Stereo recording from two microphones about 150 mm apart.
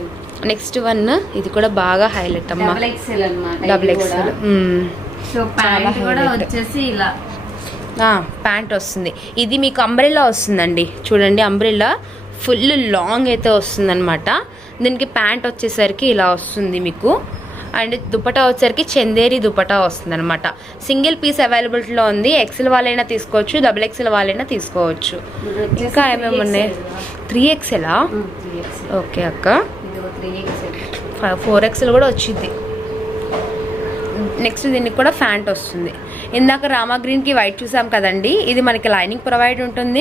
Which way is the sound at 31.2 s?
10° left (ahead or behind).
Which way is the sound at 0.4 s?
5° left (ahead or behind).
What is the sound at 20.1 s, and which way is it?
A woman's voice, 5° left (ahead or behind).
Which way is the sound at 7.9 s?
20° left (ahead or behind).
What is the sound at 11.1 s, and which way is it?
Speech, centre (ahead or behind).